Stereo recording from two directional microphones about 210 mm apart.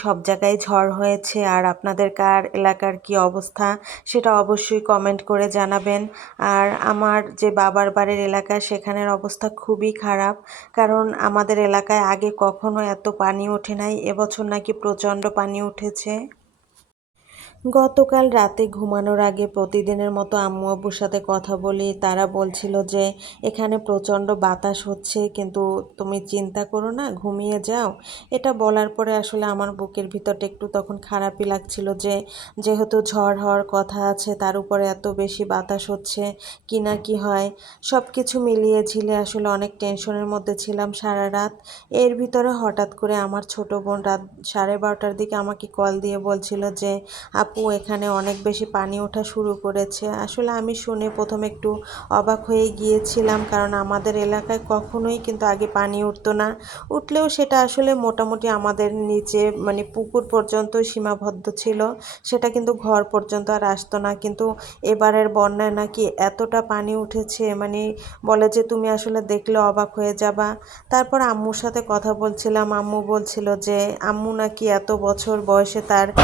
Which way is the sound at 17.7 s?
30° right (ahead or behind).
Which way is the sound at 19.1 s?
25° right (ahead or behind).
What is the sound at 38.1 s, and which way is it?
Speech, 15° right (ahead or behind).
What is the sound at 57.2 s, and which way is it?
Speech, 15° right (ahead or behind).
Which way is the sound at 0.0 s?
10° right (ahead or behind).